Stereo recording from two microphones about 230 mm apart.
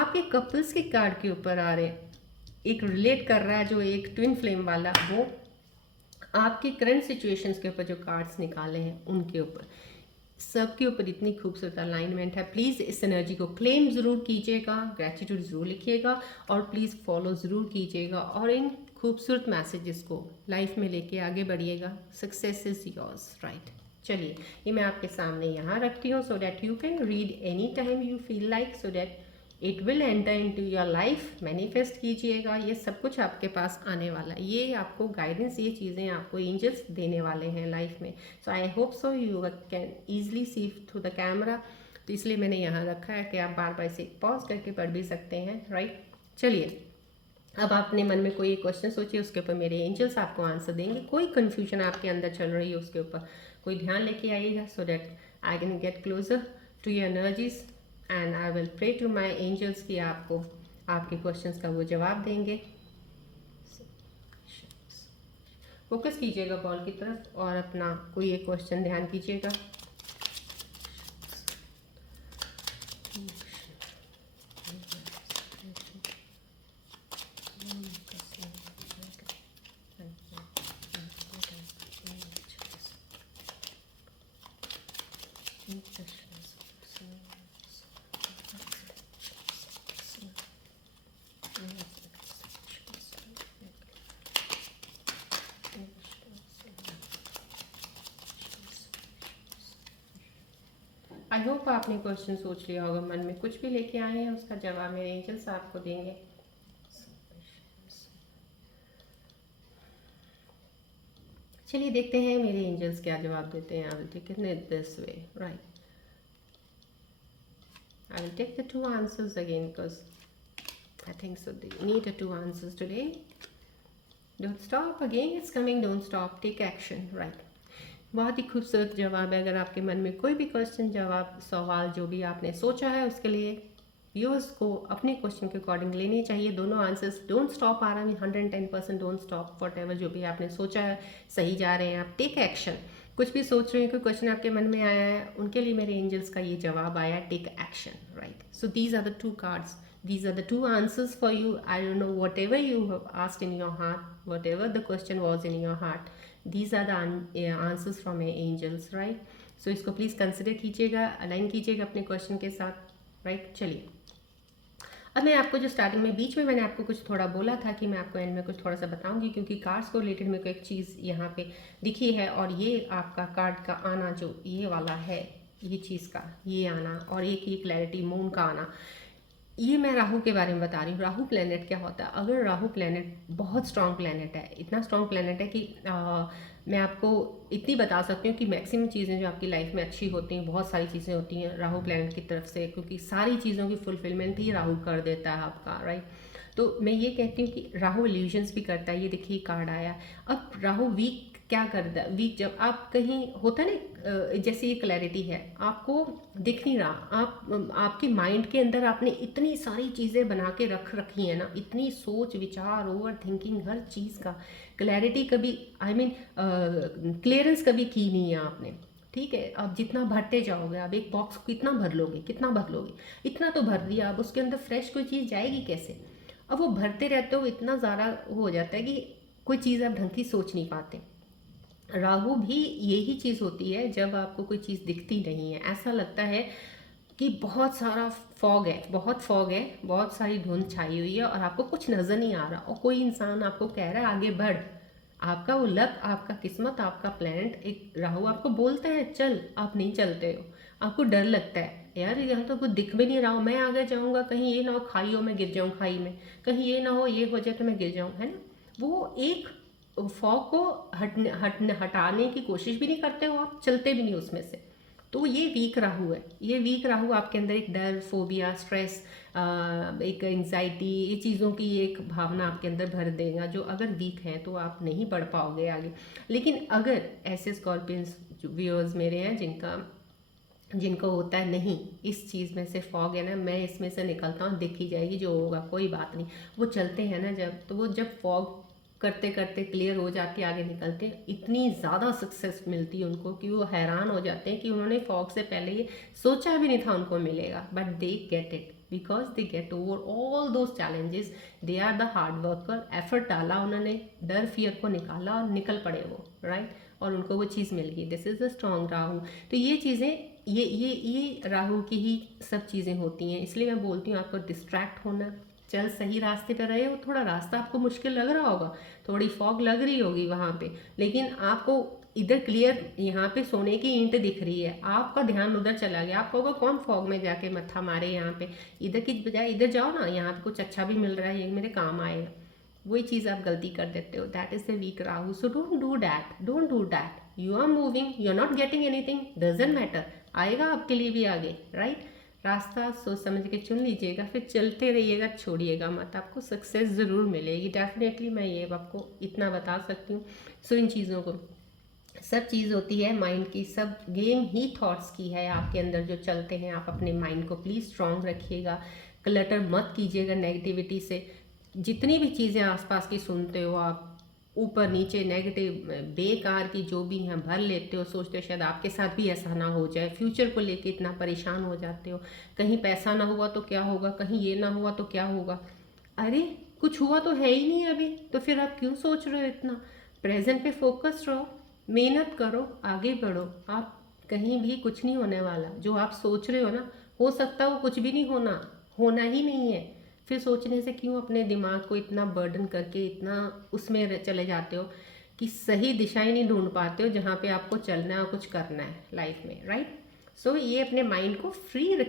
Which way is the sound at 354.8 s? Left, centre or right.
Left.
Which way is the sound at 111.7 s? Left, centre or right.
Left.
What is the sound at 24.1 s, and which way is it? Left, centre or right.
A woman's voice, left.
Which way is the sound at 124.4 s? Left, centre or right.
Left.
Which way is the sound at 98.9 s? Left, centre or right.
Centre.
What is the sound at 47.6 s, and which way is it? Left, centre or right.
Speech, left.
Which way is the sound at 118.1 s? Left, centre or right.
Left.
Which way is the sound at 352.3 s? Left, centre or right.
Left.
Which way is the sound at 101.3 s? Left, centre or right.
Left.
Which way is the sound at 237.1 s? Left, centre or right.
Left.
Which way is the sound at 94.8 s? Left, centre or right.
Left.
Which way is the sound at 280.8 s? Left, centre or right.
Left.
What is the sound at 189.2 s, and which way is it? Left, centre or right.
A woman's voice, left.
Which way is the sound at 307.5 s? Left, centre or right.
Left.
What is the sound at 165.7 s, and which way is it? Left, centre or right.
A woman's voice, left.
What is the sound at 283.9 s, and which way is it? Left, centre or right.
A woman's voice, left.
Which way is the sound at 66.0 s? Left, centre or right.
Left.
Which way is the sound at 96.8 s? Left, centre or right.
Left.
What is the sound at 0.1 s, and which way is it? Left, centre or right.
Speech, left.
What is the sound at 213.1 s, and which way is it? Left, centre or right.
Speech, left.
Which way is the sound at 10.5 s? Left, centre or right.
Left.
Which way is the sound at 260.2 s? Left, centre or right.
Left.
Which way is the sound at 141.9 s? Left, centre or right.
Left.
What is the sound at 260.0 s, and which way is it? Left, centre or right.
A woman's voice, left.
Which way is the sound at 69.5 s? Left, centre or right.
Left.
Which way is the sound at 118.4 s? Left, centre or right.
Left.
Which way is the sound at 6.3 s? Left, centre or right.
Left.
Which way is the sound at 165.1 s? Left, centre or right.
Left.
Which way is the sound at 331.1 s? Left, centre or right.
Left.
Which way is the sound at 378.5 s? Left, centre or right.
Left.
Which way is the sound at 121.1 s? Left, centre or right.
Left.